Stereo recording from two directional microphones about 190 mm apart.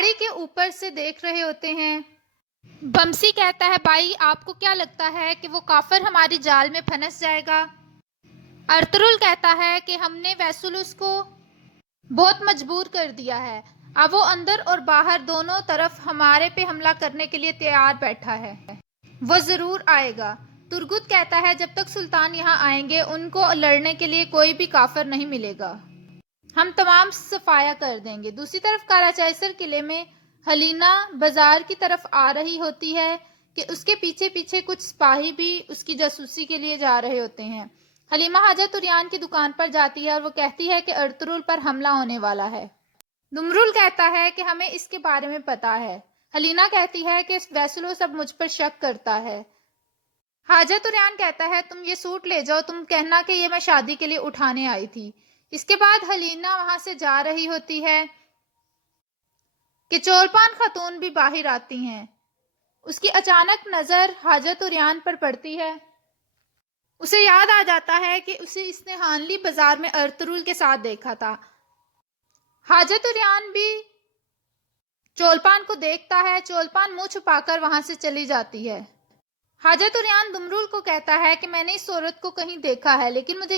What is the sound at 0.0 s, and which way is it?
A woman's voice, 20° right (ahead or behind).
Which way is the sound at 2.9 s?
55° right (ahead or behind).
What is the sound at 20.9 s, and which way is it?
A woman's voice, 25° right (ahead or behind).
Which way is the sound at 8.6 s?
50° right (ahead or behind).